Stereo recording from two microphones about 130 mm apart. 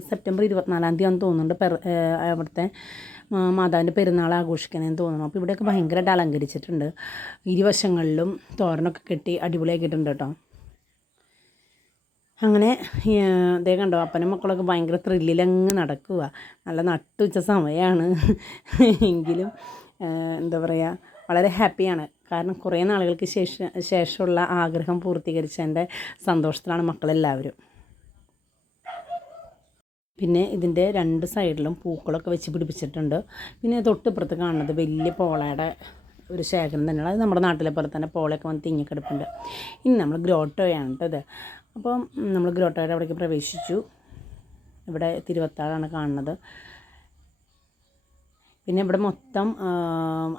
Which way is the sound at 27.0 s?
25° left (ahead or behind).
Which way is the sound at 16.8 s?
15° left (ahead or behind).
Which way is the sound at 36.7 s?
Centre (ahead or behind).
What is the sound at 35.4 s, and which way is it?
Speech, 40° left (ahead or behind).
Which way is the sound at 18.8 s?
15° left (ahead or behind).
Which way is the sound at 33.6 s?
10° left (ahead or behind).